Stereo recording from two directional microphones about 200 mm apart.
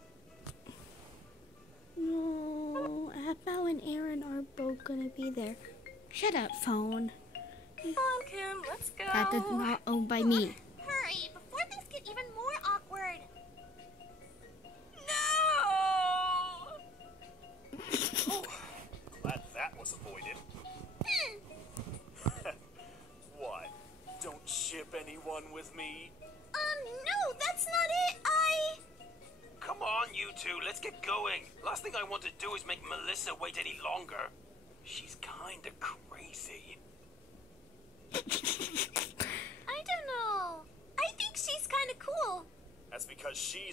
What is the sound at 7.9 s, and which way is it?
Speech, 5° left (ahead or behind).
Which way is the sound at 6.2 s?
50° left (ahead or behind).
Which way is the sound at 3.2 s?
20° left (ahead or behind).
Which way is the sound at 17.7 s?
55° left (ahead or behind).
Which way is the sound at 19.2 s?
5° left (ahead or behind).